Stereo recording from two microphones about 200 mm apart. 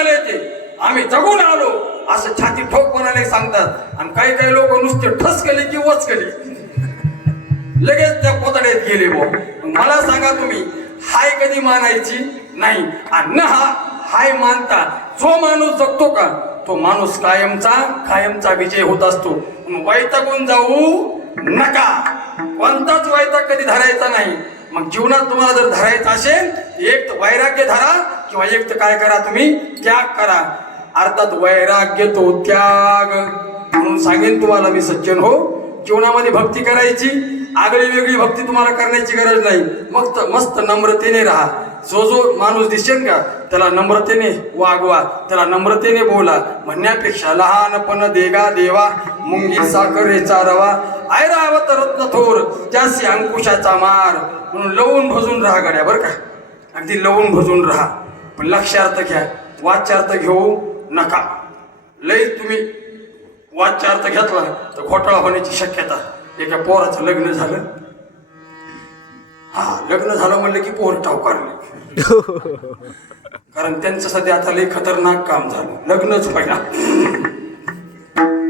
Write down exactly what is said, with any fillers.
आम्ही जगून आलो असं छाती ठोकपणाने सांगतात आणि काही काही लोक नुसते ठस केले की वच केले लगेच त्या पोतड्यात गेले. मला सांगा तुम्ही हाय कधी मानायची नाही आणि न हा हाय मानता जो माणूस जगतो का तो माणूस कायमचा कायमचा विजय होत असतो. वैतागून जाऊ नका, कोणताच वैताग कधी धरायचा नाही. मग जीवनात तुम्हाला जर धरायचं असेल एक तर वैराग्य धरा किंवा एक तर काय करा तुम्ही त्याग करा. अर्थात वैराग्य तो त्याग म्हणून सांगेन तुम्हाला मी सज्जन हो. जीवनामध्ये भक्ती करायची आगळी वेगळी भक्ती तुम्हाला करण्याची गरज नाही. मस्त मस्त नम्रतेने राहा. जो जो माणूस दिसेल का त्याला नम्रतेने वागवा, त्याला नम्रतेने बोला. म्हणण्यापेक्षा लहानपण देगा देवा मुंगी साखरेचा रवा ऐरावत रत्न थोर त्यासी अंकुशाचा मार. म्हणून लवून भजून राहा गड्या बरं का, अगदी लवून भजून राहा. पण लक्षार्थ घ्या, वाच्यार्थ घेऊ नका. लई तुम्ही वाच्यार्थ घेतला तर घोटाळा होण्याची शक्यता. एका पोराचं लग्न झालं, हा लग्न झालं म्हणलं की पोर टावकारले. कारण त्यांचं सध्या आता लई खतरनाक काम झालं, लग्नच पहिला.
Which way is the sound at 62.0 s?
15° right (ahead or behind).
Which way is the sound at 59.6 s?
15° right (ahead or behind).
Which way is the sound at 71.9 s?
20° left (ahead or behind).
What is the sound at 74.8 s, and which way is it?
A man's voice, 65° right (ahead or behind).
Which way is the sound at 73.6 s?
15° right (ahead or behind).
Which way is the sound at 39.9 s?
15° right (ahead or behind).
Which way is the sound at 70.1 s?
65° right (ahead or behind).